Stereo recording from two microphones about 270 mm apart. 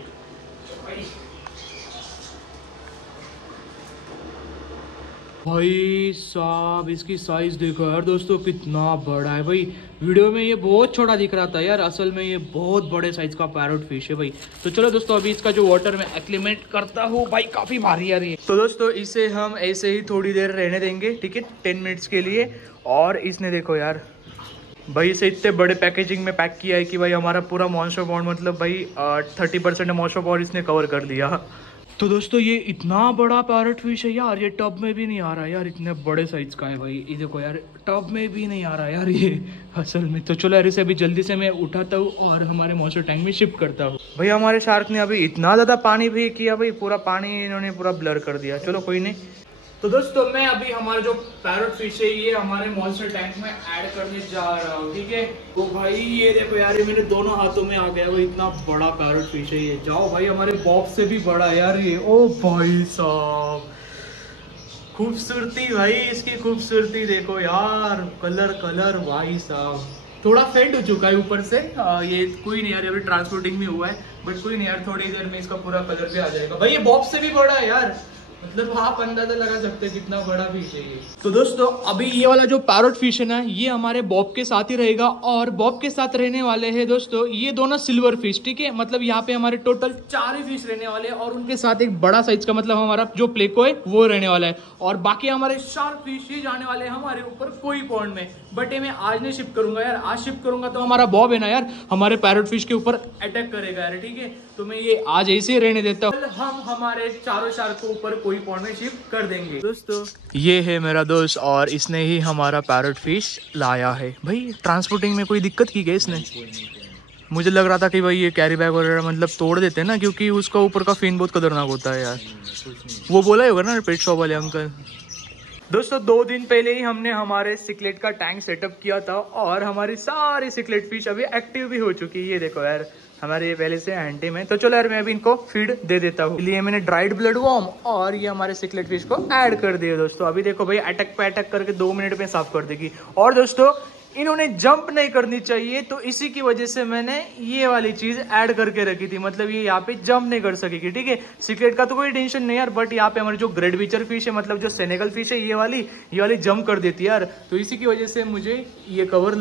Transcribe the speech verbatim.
भाई साहब इसकी साइज देखो यार दोस्तों कितना बड़ा है भाई। वीडियो में ये बहुत छोटा दिख रहा था यार, असल में ये बहुत बड़े साइज का पैरोट फिश है भाई। तो चलो दोस्तों अभी इसका जो वाटर में एक्लिमेट करता हूँ भाई, काफी भारी आ रही है। तो दोस्तों इसे हम ऐसे ही थोड़ी देर रहने देंगे, ठीक है, टेन मिनट्स के लिए। और इसने देखो यार भाई इसे इतने बड़े पैकेजिंग में पैक किया है कि भाई हमारा पूरा मॉन्स्टर पॉन्ड मतलब भाई थर्टी परसेंट मॉन्स्टर पॉन्ड इसने कवर कर दिया। तो दोस्तों ये इतना बड़ा पैरट फिश है यार, ये टब में भी नहीं आ रहा यार, इतने बड़े साइज का है भाई। ये देखो यार टब में भी नहीं आ रहा यार ये असल में। तो चलो यार इसे अभी जल्दी से मैं उठाता हूँ और हमारे मॉन्स्टर टैंक में शिफ्ट करता हूँ। भाई हमारे शार्क ने अभी इतना ज़्यादा पानी भी किया भाई, पूरा पानी इन्होंने पूरा ब्लर कर दिया। चलो कोई नहीं। तो दोस्तों मैं अभी हमारा जो पैरट फिश है ये हमारे मॉन्स्टर टैंक में ऐड करने जा रहा हूँ, ठीक है। तो भाई ये देखो यार ये मेरे दोनों हाथों में आ गया भाई, इतना बड़ा पैरट फिश है ये। जाओ भाई हमारे बॉक्स से भी बड़ा है यार ये। ओ भाई साहब खूबसूरती भाई, इसकी खूबसूरती देखो यार, कलर कलर भाई साहब। थोड़ा फेंट हो चुका है ऊपर से, आ, ये कोई नहीं यार, अभी ट्रांसपोर्टिंग में हुआ है, बट कोई नहीं यार, थोड़ी देर में इसका पूरा कलर भी आ जाएगा भाई। ये बॉक्स से भी बड़ा है यार, मतलब आप अंदाजा लगा सकते हैं कितना बड़ा फिश है ये। तो दोस्तों अभी ये वाला जो पैरट फिश है ना, ये हमारे बॉब के साथ ही रहेगा। और बॉब के साथ रहने वाले हैं दोस्तों ये दोनों सिल्वर फिश, ठीक है। मतलब यहाँ पे हमारे टोटल चार ही फिश रहने वाले हैं और उनके साथ एक बड़ा साइज का मतलब हमारा जो प्लेको है वो रहने वाला है। और बाकी हमारे शार्क फिश ही जाने वाले हैं हमारे ऊपर कोई पॉन्ड में। बट ये मैं आज नहीं शिफ्ट करूंगा यार, आज शिफ्ट करूंगा तो हमारा बॉब है ना यार हमारे पैरट फिश के ऊपर अटैक करेगा यार, ठीक है। तो मैं ये आज ऐसे ही रहने देता हूँ, हम हमारे चारों शार्क को ऊपर कोई पॉन्ड में शिफ्ट कर देंगे। दोस्तों ये है मेरा दोस्त और इसने ही हमारा पैरट फिश लाया है भाई। ट्रांसपोर्टिंग में कोई दिक्कत की क्या इसने? मुझे लग रहा था कि भाई ये कैरी बैग वगैरह मतलब तोड़ देते हैं ना, क्योंकि उसका ऊपर का फिन बहुत खतरनाक होता है यार। वो बोला ही होगा ना पेट शॉप वाले अंकल। दोस्तों दो दिन पहले ही हमने हमारे सिकलेट का टैंक सेटअप किया था और हमारी सारी सिकलेट फिश अभी एक्टिव भी हो चुकी है। ये देखो यार हमारे ये पहले से हैंडी में। तो चलो यार मैं अभी इनको फीड दे देता हूँ। इसलिए मैंने ड्राइड ब्लड वॉर्म और ये हमारे सिकलेट फिश को ऐड कर दिया दोस्तों। अभी देखो भाई अटैक पे अटैक करके दो मिनट में साफ कर देगी। और दोस्तों इन्होंने जंप नहीं करनी चाहिए, तो इसी की वजह से मैंने ये वाली चीज ऐड करके रखी थी, मतलब ये यहाँ पे जंप नहीं कर सकेगी, ठीक है। सिकलेट का तो कोई टेंशन नहीं यार, बट यहाँ पे हमारी जो ग्रेट विचर फिश है मतलब जो सेनेगल फिश है ये वाली ये वाली जंप कर देती है यार, तो इसी की वजह से मुझे ये कवर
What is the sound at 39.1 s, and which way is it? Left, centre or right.
A man's voice, centre.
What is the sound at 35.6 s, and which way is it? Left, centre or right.
A man's voice, left.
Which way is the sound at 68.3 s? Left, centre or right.
Centre.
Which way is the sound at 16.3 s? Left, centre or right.
Centre.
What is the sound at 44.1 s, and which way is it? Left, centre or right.
A man's voice, centre.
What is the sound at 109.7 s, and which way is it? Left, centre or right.
A man's voice, centre.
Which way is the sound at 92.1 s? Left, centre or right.
Centre.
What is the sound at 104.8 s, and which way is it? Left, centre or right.
A man's voice, centre.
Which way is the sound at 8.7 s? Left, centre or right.
Left.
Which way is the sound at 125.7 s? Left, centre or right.
Centre.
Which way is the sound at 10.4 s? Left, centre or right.
Centre.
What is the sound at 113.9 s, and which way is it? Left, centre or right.
A man's voice, centre.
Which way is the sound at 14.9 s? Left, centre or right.
Centre.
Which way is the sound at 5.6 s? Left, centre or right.
Centre.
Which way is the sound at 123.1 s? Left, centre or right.
Centre.